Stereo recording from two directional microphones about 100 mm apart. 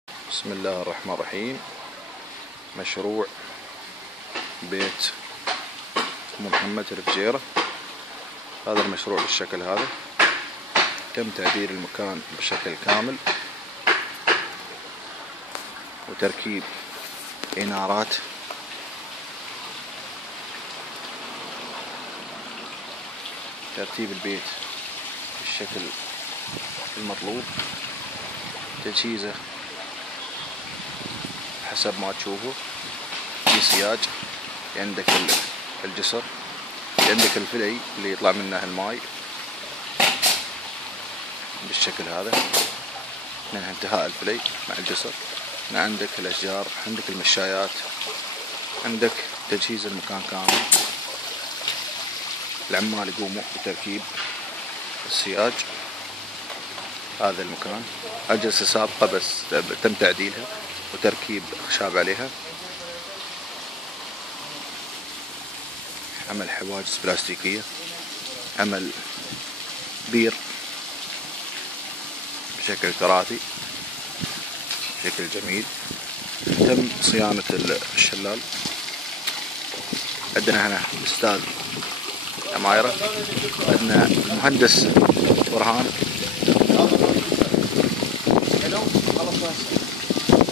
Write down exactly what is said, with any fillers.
بسم الله الرحمن الرحيم. مشروع بيت أم محمد الفجيرة. هذا المشروع بالشكل هذا، تم تعديل المكان بشكل كامل وتركيب إنارات ترتيب البيت بالشكل المطلوب، تجهيزه حسب ما تشوفوا. في سياج، عندك الجسر، عندك الفلي اللي يطلع منه الماء بالشكل هذا من انتهاء الفلي مع الجسر. عندك الأشجار، عندك المشايات، عندك تجهيز المكان كامل. العمال يقوموا بتركيب السياج. هذا المكان أجهزة سابقة بس تم تعديلها وتركيب أخشاب عليها، عمل حواجز بلاستيكية، عمل بير بشكل تراثي بشكل جميل. تم صيانة الشلال. عندنا هنا الأستاذ عمايرة، عندنا المهندس برهان.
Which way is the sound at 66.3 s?
15° right (ahead or behind).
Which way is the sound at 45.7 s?
10° right (ahead or behind).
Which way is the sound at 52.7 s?
5° right (ahead or behind).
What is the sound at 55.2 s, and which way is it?
Speech, 5° right (ahead or behind).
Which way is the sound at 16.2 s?
15° right (ahead or behind).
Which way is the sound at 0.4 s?
10° right (ahead or behind).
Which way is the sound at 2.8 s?
10° right (ahead or behind).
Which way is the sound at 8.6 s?
15° right (ahead or behind).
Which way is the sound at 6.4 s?
10° right (ahead or behind).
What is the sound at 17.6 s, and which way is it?
Speech, 20° right (ahead or behind).